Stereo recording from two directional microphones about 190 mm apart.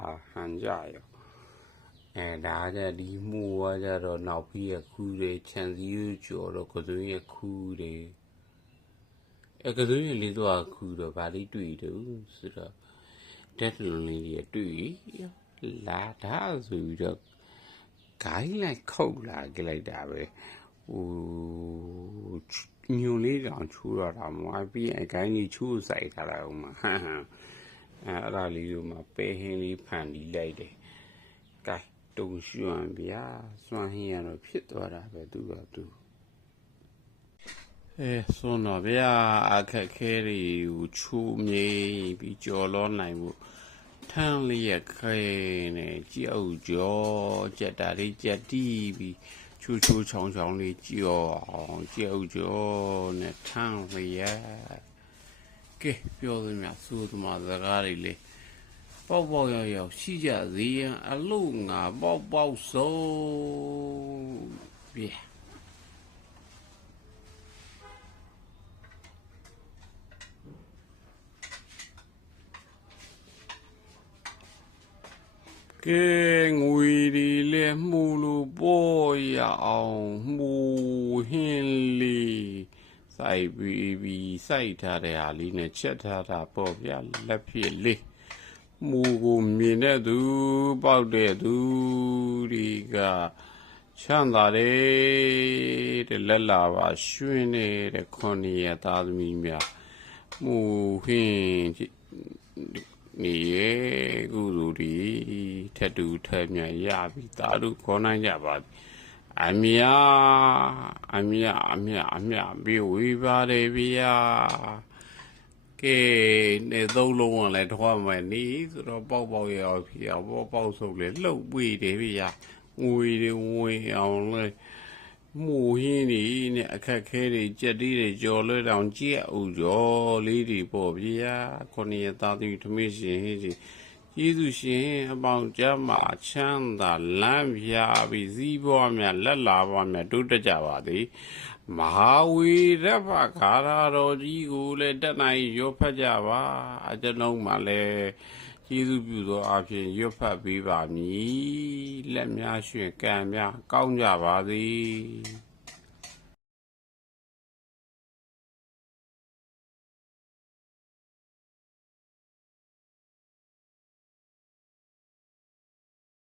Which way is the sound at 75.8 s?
40° left (ahead or behind).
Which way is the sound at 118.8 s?
45° left (ahead or behind).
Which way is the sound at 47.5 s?
40° left (ahead or behind).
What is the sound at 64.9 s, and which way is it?
Speech, 55° left (ahead or behind).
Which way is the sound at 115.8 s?
50° left (ahead or behind).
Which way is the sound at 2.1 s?
20° left (ahead or behind).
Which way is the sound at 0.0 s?
10° left (ahead or behind).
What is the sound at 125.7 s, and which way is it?
Speech, 40° left (ahead or behind).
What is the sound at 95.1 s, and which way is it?
Speech, 30° left (ahead or behind).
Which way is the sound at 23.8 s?
15° left (ahead or behind).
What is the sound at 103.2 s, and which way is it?
Speech, 35° left (ahead or behind).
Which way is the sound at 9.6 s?
25° left (ahead or behind).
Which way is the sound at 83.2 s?
35° left (ahead or behind).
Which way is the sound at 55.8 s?
50° left (ahead or behind).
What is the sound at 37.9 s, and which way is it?
Speech, 40° left (ahead or behind).